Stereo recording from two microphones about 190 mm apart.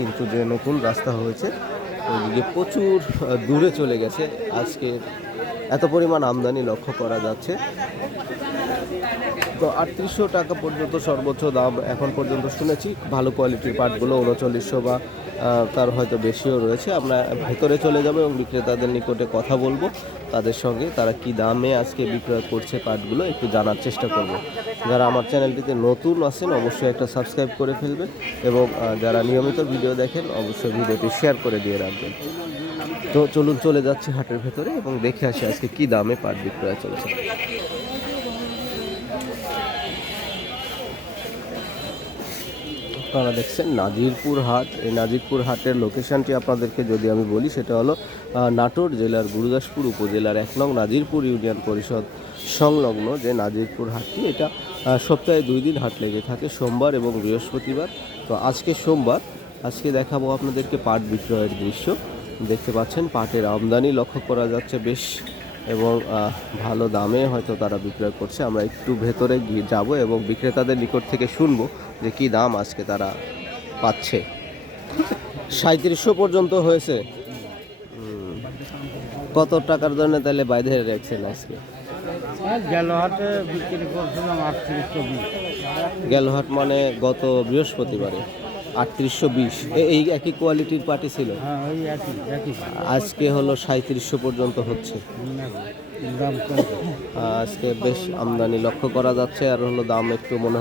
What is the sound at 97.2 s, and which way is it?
Speech, 25° left (ahead or behind).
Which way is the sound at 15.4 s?
25° left (ahead or behind).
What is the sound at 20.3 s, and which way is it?
Speech, 25° left (ahead or behind).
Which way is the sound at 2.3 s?
25° left (ahead or behind).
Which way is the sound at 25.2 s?
20° left (ahead or behind).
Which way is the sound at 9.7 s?
25° left (ahead or behind).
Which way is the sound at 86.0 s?
30° left (ahead or behind).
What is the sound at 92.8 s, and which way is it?
Speech, 25° left (ahead or behind).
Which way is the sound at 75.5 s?
20° left (ahead or behind).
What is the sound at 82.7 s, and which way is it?
Speech, 10° right (ahead or behind).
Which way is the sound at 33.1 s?
20° left (ahead or behind).